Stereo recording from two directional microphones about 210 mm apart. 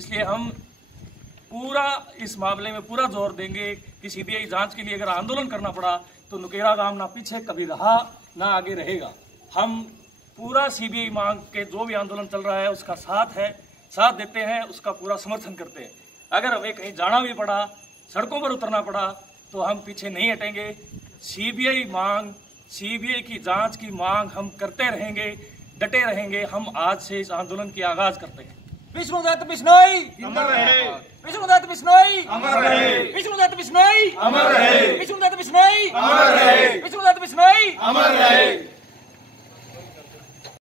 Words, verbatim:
इसलिए हम पूरा इस मामले में पूरा जोर देंगे कि सीबीआई जांच के लिए अगर आंदोलन करना पड़ा तो नुकेरा गांव ना पीछे कभी रहा ना आगे रहेगा। हम पूरा सीबीआई मांग के जो भी आंदोलन चल रहा है उसका साथ है, साथ देते हैं, उसका पूरा समर्थन करते हैं। अगर हमें कहीं जाना भी पड़ा, सड़कों पर उतरना पड़ा, तो हम पीछे नहीं हटेंगे। सीबीआई मांग, सीबीआई की जांच की मांग हम करते रहेंगे, डटे रहेंगे। हम आज से इस आंदोलन की आगाज करते हैं। विष्णुदत्त बिश्नोई अमर रहे, विष्णुदत्त बिश्नोई अमर रहे, विष्णुदत्त बिश्नोई अमर रहे, विष्णुदत्त बिश्नोई अमर रहे, विष्णुदत्त बिश्नोई अमर रहे।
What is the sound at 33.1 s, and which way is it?
A man's voice, 35° left (ahead or behind).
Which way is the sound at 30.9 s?
15° left (ahead or behind).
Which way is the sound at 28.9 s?
20° left (ahead or behind).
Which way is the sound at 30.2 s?
20° right (ahead or behind).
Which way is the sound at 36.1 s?
10° right (ahead or behind).